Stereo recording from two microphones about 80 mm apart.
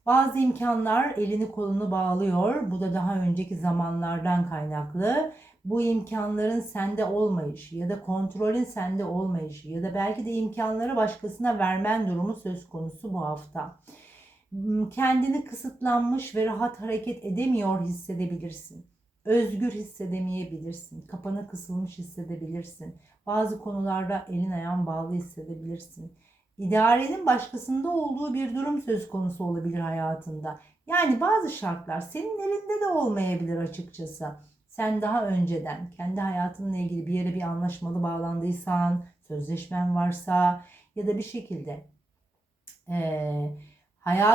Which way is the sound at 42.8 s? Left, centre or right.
Left.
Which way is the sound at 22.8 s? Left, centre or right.
Left.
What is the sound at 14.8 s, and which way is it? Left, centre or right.
Speech, left.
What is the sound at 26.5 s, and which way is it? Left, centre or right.
A woman's voice, left.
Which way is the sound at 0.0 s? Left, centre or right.
Left.